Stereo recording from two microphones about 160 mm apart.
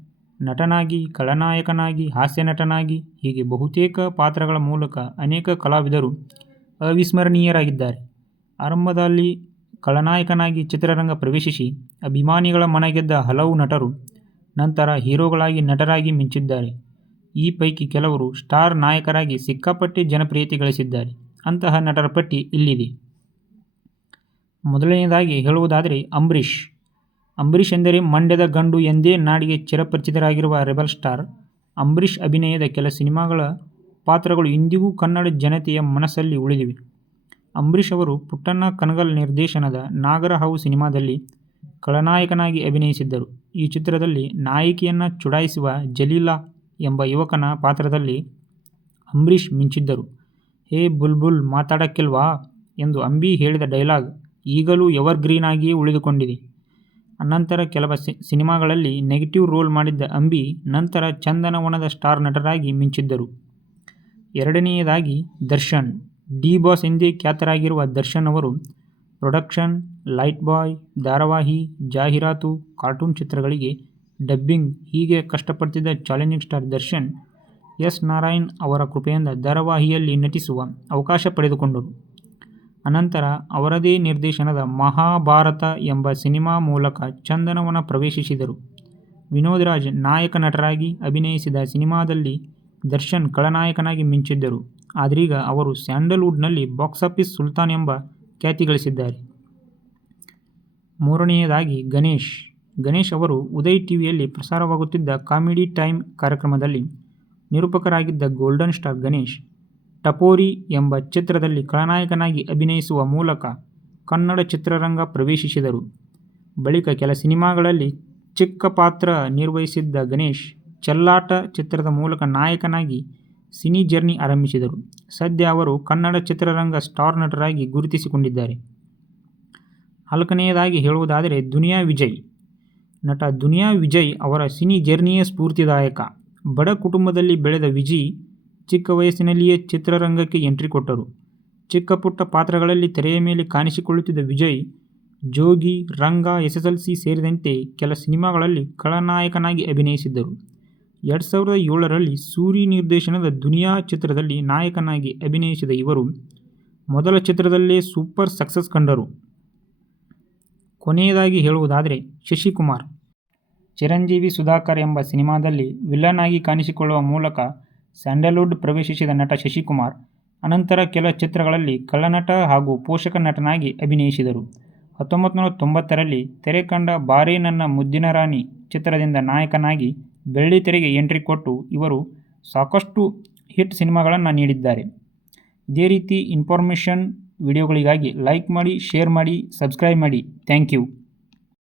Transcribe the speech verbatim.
ನಟನಾಗಿ, ಖಳನಾಯಕನಾಗಿ, ಹಾಸ್ಯ ನಟನಾಗಿ ಹೀಗೆ ಬಹುತೇಕ ಪಾತ್ರಗಳ ಮೂಲಕ ಅನೇಕ ಕಲಾವಿದರು ಅವಿಸ್ಮರಣೀಯರಾಗಿದ್ದಾರೆ. ಆರಂಭದಲ್ಲಿ ಖಳನಾಯಕನಾಗಿ ಚಿತ್ರರಂಗ ಪ್ರವೇಶಿಸಿ ಅಭಿಮಾನಿಗಳ ಮನಗೆದ್ದ ಹಲವು ನಟರು ನಂತರ ಹೀರೋಗಳಾಗಿ ನಟರಾಗಿ ಮಿಂಚಿದ್ದಾರೆ. ಈ ಪೈಕಿ ಕೆಲವರು ಸ್ಟಾರ್ ನಾಯಕರಾಗಿ ಸಿಕ್ಕಾಪಟ್ಟೆ ಜನಪ್ರಿಯತೆ ಗಳಿಸಿದ್ದಾರೆ. ಅಂತಹ ನಟರ ಪಟ್ಟಿ ಇಲ್ಲಿದೆ. ಮೊದಲನೆಯದಾಗಿ ಹೇಳುವುದಾದರೆ ಅಂಬರೀಷ್. ಅಂಬರೀಷ್ ಎಂದರೆ ಮಂಡ್ಯದ ಗಂಡು ಎಂದೇ ನಾಡಿಗೆ ಚಿರಪರಿಚಿತರಾಗಿರುವ ರೆಬಲ್ ಸ್ಟಾರ್ ಅಂಬರೀಷ್ ಅಭಿನಯದ ಕೆಲ ಸಿನಿಮಾಗಳ ಪಾತ್ರಗಳು ಇಂದಿಗೂ ಕನ್ನಡ ಜನತೆಯ ಮನಸ್ಸಲ್ಲಿ ಉಳಿದಿವೆ. ಅಂಬರೀಷ್ ಅವರು ಪುಟ್ಟಣ್ಣ ಕಣಗಾಲ್ ನಿರ್ದೇಶನದ ನಾಗರಹಾವು ಸಿನಿಮಾದಲ್ಲಿ ಖಳನಾಯಕನಾಗಿ ಅಭಿನಯಿಸಿದ್ದರು. ಈ ಚಿತ್ರದಲ್ಲಿ ನಾಯಕಿಯನ್ನು ಚುಡಾಯಿಸುವ ಜಲೀಲಾ ಎಂಬ ಯುವಕನ ಪಾತ್ರದಲ್ಲಿ ಅಂಬರೀಷ್ ಮಿಂಚಿದ್ದರು. ಹೇ ಬುಲ್ಬುಲ್ ಮಾತಾಡಕ್ಕಿಲ್ವಾ ಎಂದು ಅಂಬಿ ಹೇಳಿದ ಡೈಲಾಗ್ ಈಗಲೂ ಎವರ್ಗ್ರೀನ್ ಆಗಿಯೇ ಉಳಿದುಕೊಂಡಿದೆ. ಅನಂತರ ಕೆಲವು ಸಿನಿಮಾಗಳಲ್ಲಿ ನೆಗೆಟಿವ್ ರೋಲ್ ಮಾಡಿದ್ದ ಅಂಬಿ ನಂತರ ಚಂದನವನದ ಸ್ಟಾರ್ ನಟರಾಗಿ ಮಿಂಚಿದ್ದರು. ಎರಡನೆಯದಾಗಿ ದರ್ಶನ್. ಡಿ ಬಾಸ್ ಎಂದೇ ಖ್ಯಾತರಾಗಿರುವ ದರ್ಶನ್ ಅವರು ಪ್ರೊಡಕ್ಷನ್, ಲೈಟ್ ಬಾಯ್, ಧಾರಾವಾಹಿ, ಜಾಹೀರಾತು, ಕಾರ್ಟೂನ್ ಚಿತ್ರಗಳಿಗೆ ಡಬ್ಬಿಂಗ್ ಹೀಗೆ ಕಷ್ಟಪಡ್ತಿದ್ದ challenging star Darshan S Narayan ಅವರ ಕೃಪೆಯಿಂದ ಧಾರಾವಾಹಿಯಲ್ಲಿ ನಟಿಸುವ ಅವಕಾಶ ಪಡೆದುಕೊಂಡರು. ಅನಂತರ ಅವರದೇ ನಿರ್ದೇಶನದ ಮಹಾಭಾರತ ಎಂಬ ಸಿನಿಮಾ ಮೂಲಕ ಚಂದನವನ ಪ್ರವೇಶಿಸಿದರು. ವಿನೋದ್ ರಾಜ್ ನಾಯಕ ನಟರಾಗಿ ಅಭಿನಯಿಸಿದ ಸಿನಿಮಾದಲ್ಲಿ ದರ್ಶನ್ ಖಳನಾಯಕನಾಗಿ ಮಿಂಚಿದ್ದರು. ಆದ್ರೀಗ ಅವರು ಸ್ಯಾಂಡಲ್ವುಡ್ನಲ್ಲಿ ಬಾಕ್ಸಾಫೀಸ್ ಸುಲ್ತಾನ್ ಎಂಬ ಖ್ಯಾತಿ ಗಳಿಸಿದ್ದಾರೆ. ಮೂರನೆಯದಾಗಿ ಗಣೇಶ್. ಗಣೇಶ್ ಅವರು ಉದಯ್ ಟಿವಿಯಲ್ಲಿ ಪ್ರಸಾರವಾಗುತ್ತಿದ್ದ ಕಾಮಿಡಿ ಟೈಮ್ ಕಾರ್ಯಕ್ರಮದಲ್ಲಿ ನಿರೂಪಕರಾಗಿದ್ದ ಗೋಲ್ಡನ್ ಸ್ಟಾರ್ ಗಣೇಶ್ ಟಪೋರಿ ಎಂಬ ಚಿತ್ರದಲ್ಲಿ ಖಳನಾಯಕನಾಗಿ ಅಭಿನಯಿಸುವ ಮೂಲಕ ಕನ್ನಡ ಚಿತ್ರರಂಗ ಪ್ರವೇಶಿಸಿದರು. ಬಳಿಕ ಕೆಲ ಸಿನಿಮಾಗಳಲ್ಲಿ ಚಿಕ್ಕ ಪಾತ್ರ ನಿರ್ವಹಿಸಿದ್ದ ಗಣೇಶ್ ಚೆಲ್ಲಾಟ ಚಿತ್ರದ ಮೂಲಕ ನಾಯಕನಾಗಿ ಸಿನಿ ಜರ್ನಿ ಆರಂಭಿಸಿದರು. ಸದ್ಯ ಅವರು ಕನ್ನಡ ಚಿತ್ರರಂಗ ಸ್ಟಾರ್ ನಟರಾಗಿ ಗುರುತಿಸಿಕೊಂಡಿದ್ದಾರೆ. ನಾಲ್ಕನೆಯದಾಗಿ ಹೇಳುವುದಾದರೆ ದುನಿಯಾ ವಿಜಯ್. ನಟ ದುನಿಯಾ ವಿಜಯ್ ಅವರ ಸಿನಿ ಜರ್ನಿಯೇ ಸ್ಫೂರ್ತಿದಾಯಕ. ಬಡ ಕುಟುಂಬದಲ್ಲಿ ಬೆಳೆದ ವಿಜಯ್ ಚಿಕ್ಕ ವಯಸ್ಸಿನಲ್ಲಿಯೇ ಚಿತ್ರರಂಗಕ್ಕೆ ಎಂಟ್ರಿ ಕೊಟ್ಟರು. ಚಿಕ್ಕ ಪುಟ್ಟ ಪಾತ್ರಗಳಲ್ಲಿ ತೆರೆಯ ಮೇಲೆ ಕಾಣಿಸಿಕೊಳ್ಳುತ್ತಿದ್ದ ವಿಜಯ್ ಜೋಗಿ, ರಂಗ, ಎಸ್ ಎಸ್ ಎಲ್ ಸಿ ಸೇರಿದಂತೆ ಕೆಲ ಸಿನಿಮಾಗಳಲ್ಲಿ ಖಳನಾಯಕನಾಗಿ ಅಭಿನಯಿಸಿದ್ದರು. ಎರಡು ಸಾವಿರದ ಏಳರಲ್ಲಿ ಸೂರಿ ನಿರ್ದೇಶನದ ದುನಿಯಾ ಚಿತ್ರದಲ್ಲಿ ನಾಯಕನಾಗಿ ಅಭಿನಯಿಸಿದ ಇವರು ಮೊದಲ ಚಿತ್ರದಲ್ಲೇ ಸೂಪರ್ ಸಕ್ಸಸ್ ಕಂಡರು. ಕೊನೆಯದಾಗಿ ಹೇಳುವುದಾದರೆ ಶಶಿಕುಮಾರ್. ಚಿರಂಜೀವಿ ಸುಧಾಕರ್ ಎಂಬ ಸಿನಿಮಾದಲ್ಲಿ ವಿಲನ್ ಆಗಿ ಕಾಣಿಸಿಕೊಳ್ಳುವ ಮೂಲಕ ಸ್ಯಾಂಡಲ್ವುಡ್ ಪ್ರವೇಶಿಸಿದ ನಟ ಶಶಿಕುಮಾರ್ ಅನಂತರ ಕೆಲ ಚಿತ್ರಗಳಲ್ಲಿ ಖಳನಟ ಹಾಗೂ ಪೋಷಕ ನಟನಾಗಿ ಅಭಿನಯಿಸಿದರು. ಹತ್ತೊಂಬತ್ತು ನೂರ ತೊಂಬತ್ತರಲ್ಲಿ ತೆರೆ ಕಂಡ ಬಾರೇ ನನ್ನ ಮುದ್ದಿನ ರಾಣಿ ಚಿತ್ರದಿಂದ ನಾಯಕನಾಗಿ ಬೆಳ್ಳಿ ತೆರೆಗೆ ಎಂಟ್ರಿ ಕೊಟ್ಟು ಇವರು ಸಾಕಷ್ಟು ಹಿಟ್ ಸಿನಿಮಾಗಳನ್ನು ನೀಡಿದ್ದಾರೆ. ಇದೇ ರೀತಿ ಇನ್ಫಾರ್ಮೇಷನ್ ವಿಡಿಯೋಗಳಿಗಾಗಿ ಲೈಕ್ ಮಾಡಿ, ಶೇರ್ ಮಾಡಿ, ಸಬ್ಸ್ಕ್ರೈಬ್ ಮಾಡಿ. Thank you.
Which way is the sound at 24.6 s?
35° right (ahead or behind).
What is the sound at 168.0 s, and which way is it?
Speech, 40° right (ahead or behind).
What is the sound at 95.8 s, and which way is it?
Speech, 30° right (ahead or behind).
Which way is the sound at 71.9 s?
30° right (ahead or behind).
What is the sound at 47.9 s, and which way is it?
Speech, 35° right (ahead or behind).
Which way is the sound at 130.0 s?
25° right (ahead or behind).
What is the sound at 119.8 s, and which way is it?
Speech, 30° right (ahead or behind).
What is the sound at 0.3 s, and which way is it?
Speech, 35° right (ahead or behind).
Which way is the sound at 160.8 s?
30° right (ahead or behind).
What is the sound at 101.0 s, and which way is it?
A man's voice, 25° right (ahead or behind).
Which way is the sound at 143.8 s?
30° right (ahead or behind).